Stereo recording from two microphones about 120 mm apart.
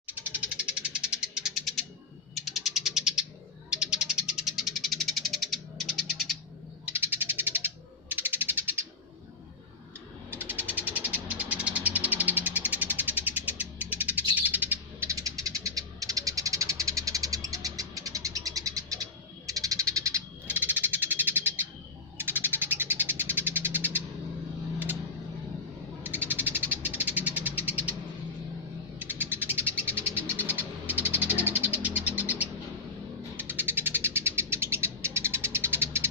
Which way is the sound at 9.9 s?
15° right (ahead or behind).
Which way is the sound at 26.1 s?
15° right (ahead or behind).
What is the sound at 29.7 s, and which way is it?
Cat, 20° right (ahead or behind).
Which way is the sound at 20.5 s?
15° right (ahead or behind).